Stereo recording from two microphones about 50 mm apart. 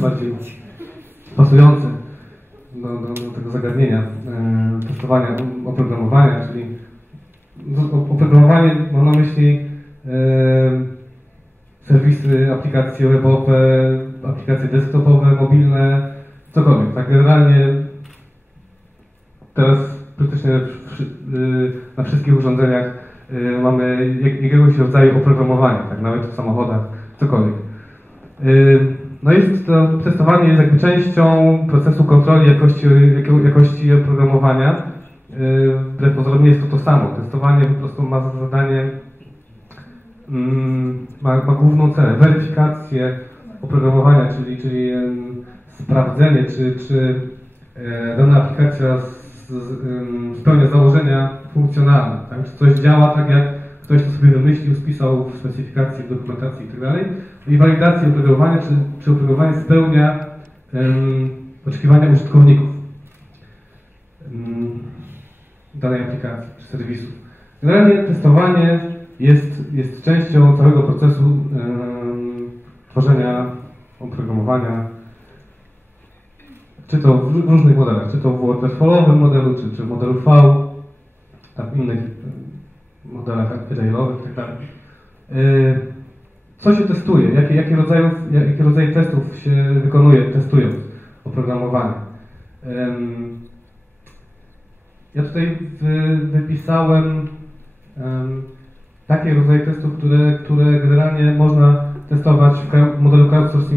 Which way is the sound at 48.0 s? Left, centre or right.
Left.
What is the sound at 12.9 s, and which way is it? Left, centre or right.
Mantra, left.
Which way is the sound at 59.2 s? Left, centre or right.
Left.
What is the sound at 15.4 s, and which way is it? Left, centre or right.
Speech, right.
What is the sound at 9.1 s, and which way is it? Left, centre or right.
Speech, right.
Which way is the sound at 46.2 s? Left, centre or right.
Right.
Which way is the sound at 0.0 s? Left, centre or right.
Right.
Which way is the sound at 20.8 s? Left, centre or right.
Left.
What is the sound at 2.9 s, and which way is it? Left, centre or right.
Speech, right.